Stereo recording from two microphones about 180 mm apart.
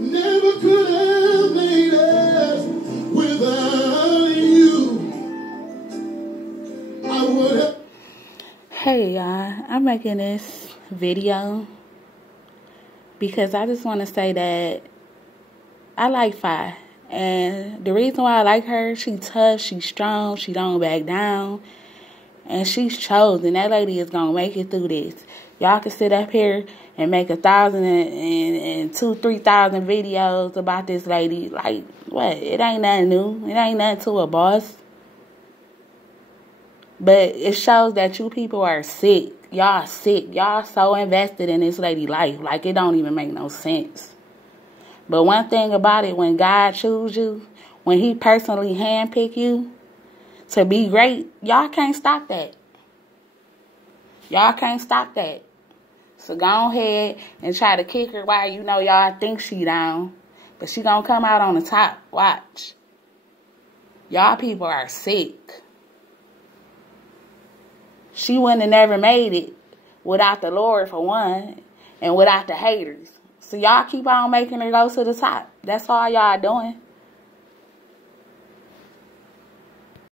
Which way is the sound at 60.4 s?
15° left (ahead or behind).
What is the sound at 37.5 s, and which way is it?
Speech, 5° left (ahead or behind).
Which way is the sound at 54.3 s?
20° left (ahead or behind).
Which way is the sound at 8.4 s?
15° left (ahead or behind).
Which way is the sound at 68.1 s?
10° left (ahead or behind).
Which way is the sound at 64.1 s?
20° left (ahead or behind).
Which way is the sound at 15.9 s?
5° left (ahead or behind).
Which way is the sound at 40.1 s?
10° left (ahead or behind).